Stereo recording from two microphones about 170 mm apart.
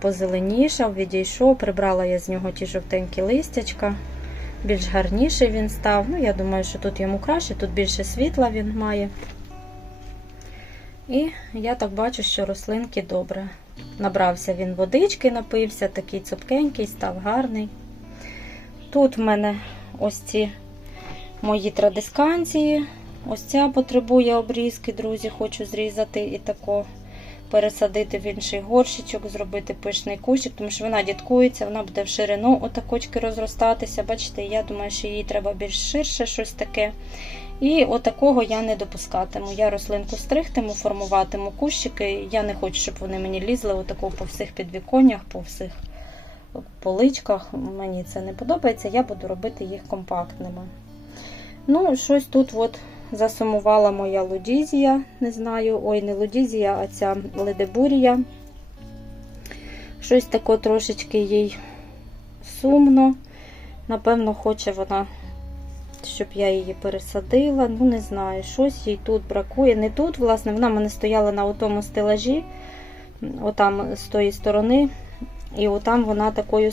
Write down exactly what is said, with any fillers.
позеленішав, відійшов, прибрала я з нього ті жовтенькі листячка. Більш гарніший він став. Ну, я думаю, що тут йому краще, тут більше світла він має. І я так бачу, що рослинки добре. Набрався він водички, напився, такий цупкенький, став гарний. Тут в мене ось ці мої традисканції. Ось ця потребує обрізки, друзі, хочу зрізати і тако пересадити в інший горщичок, зробити пишний кущик, тому що вона діткується, вона буде в ширину отакочки розростатися. Бачите, я думаю, що їй треба більш ширше щось таке. І отакого я не допускатиму. Я рослинку стригтиму, формуватиму кущики. Я не хочу, щоб вони мені лізли отако по всіх підвіконнях, по всіх поличках. Мені це не подобається, я буду робити їх компактними. Ну, щось тут от засумувала моя лудізія, не знаю, ой, не лудізія, а ця ледебурія. Щось таке трошечки їй сумно. Напевно, хоче вона, щоб я її пересадила. Ну, не знаю, щось їй тут бракує. Не тут, власне, вона в мене стояла на отому стелажі, отам з тої сторони. І отам вона такою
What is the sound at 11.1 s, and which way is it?
Speech, 15° left (ahead or behind).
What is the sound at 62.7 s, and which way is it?
A woman's voice, 5° left (ahead or behind).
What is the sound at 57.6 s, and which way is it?
A woman's voice, 15° left (ahead or behind).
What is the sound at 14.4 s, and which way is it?
Speech, 5° left (ahead or behind).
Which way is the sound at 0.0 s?
15° left (ahead or behind).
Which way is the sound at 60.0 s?
10° left (ahead or behind).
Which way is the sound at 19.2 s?
5° left (ahead or behind).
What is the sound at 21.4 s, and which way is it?
A woman's voice, 10° right (ahead or behind).